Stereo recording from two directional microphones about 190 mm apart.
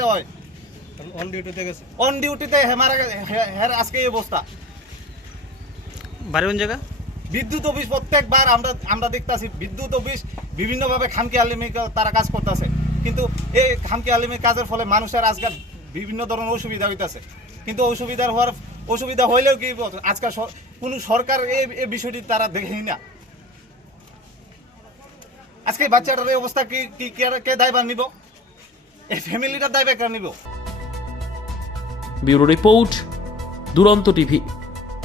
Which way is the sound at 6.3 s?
5° right (ahead or behind).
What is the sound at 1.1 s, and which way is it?
A man's voice, 30° left (ahead or behind).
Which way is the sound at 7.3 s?
35° right (ahead or behind).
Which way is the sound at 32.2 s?
25° left (ahead or behind).